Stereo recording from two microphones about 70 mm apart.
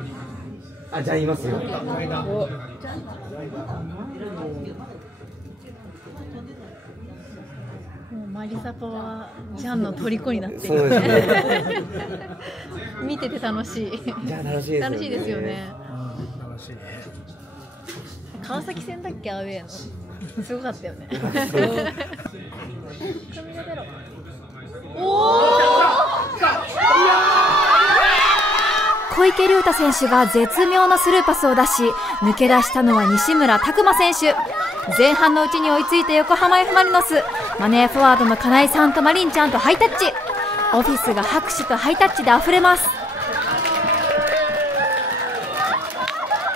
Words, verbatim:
あ、じゃあ言いますよ。マリサポはジャンの虜になっている、ね、見てて楽しい。じゃあ楽しいですよね。楽しいですよね。楽しいね。川崎戦だっけ、アウェーの。すごかったよね。小池龍太選手が絶妙なスルーパスを出し、抜け出したのは西村拓真選手。前半のうちに追いついた横浜 F マリノス。マネーフォワードの金井さんとマリンちゃんとハイタッチ。オフィスが拍手とハイタッチであふれます。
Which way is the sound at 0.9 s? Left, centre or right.
Right.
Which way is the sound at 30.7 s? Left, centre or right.
Centre.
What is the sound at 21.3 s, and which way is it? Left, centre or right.
Speech, right.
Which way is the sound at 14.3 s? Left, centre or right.
Right.